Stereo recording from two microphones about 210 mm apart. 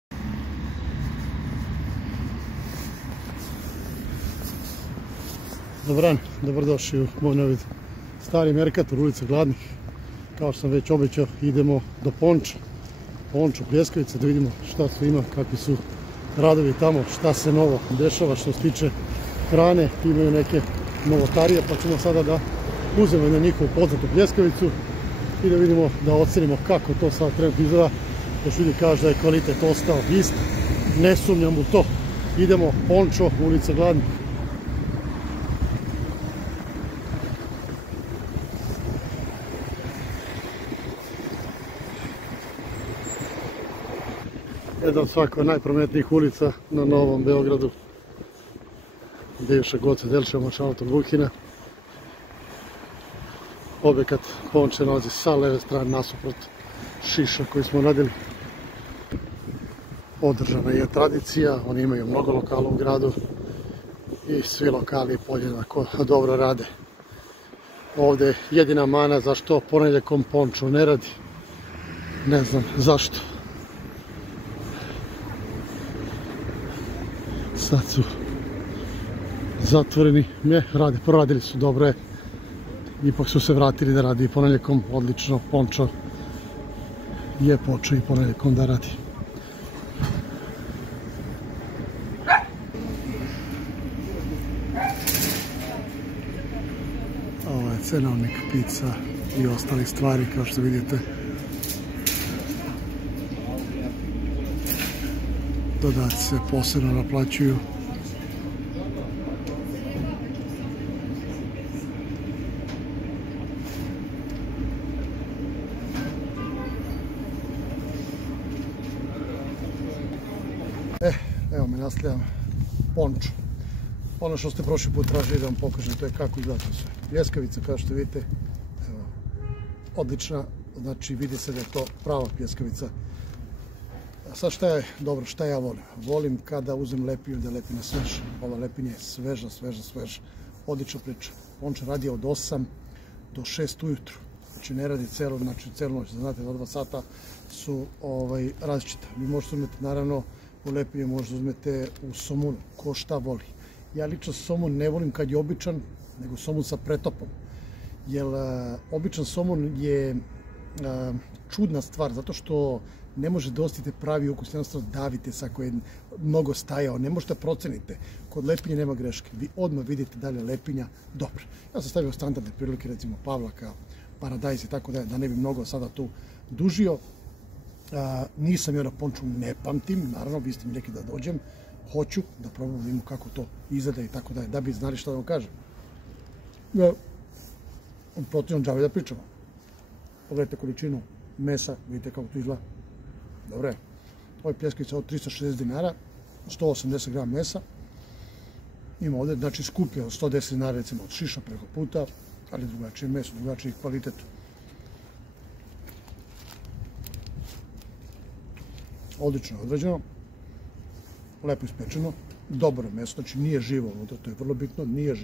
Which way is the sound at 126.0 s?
5° right (ahead or behind).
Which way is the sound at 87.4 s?
30° left (ahead or behind).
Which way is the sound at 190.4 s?
10° right (ahead or behind).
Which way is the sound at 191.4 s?
10° right (ahead or behind).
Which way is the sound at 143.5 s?
Centre (ahead or behind).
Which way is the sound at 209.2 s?
Centre (ahead or behind).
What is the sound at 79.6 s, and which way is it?
Speech, 30° left (ahead or behind).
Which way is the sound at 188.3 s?
5° right (ahead or behind).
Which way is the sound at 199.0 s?
Centre (ahead or behind).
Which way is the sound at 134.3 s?
Centre (ahead or behind).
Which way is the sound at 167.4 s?
Centre (ahead or behind).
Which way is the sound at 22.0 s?
5° right (ahead or behind).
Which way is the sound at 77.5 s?
25° left (ahead or behind).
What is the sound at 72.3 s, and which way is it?
Speech, 25° left (ahead or behind).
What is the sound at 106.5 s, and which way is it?
Speech, centre (ahead or behind).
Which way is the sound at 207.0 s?
5° right (ahead or behind).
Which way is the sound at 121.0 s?
Centre (ahead or behind).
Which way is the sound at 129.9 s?
Centre (ahead or behind).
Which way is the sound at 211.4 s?
Centre (ahead or behind).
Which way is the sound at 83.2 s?
30° left (ahead or behind).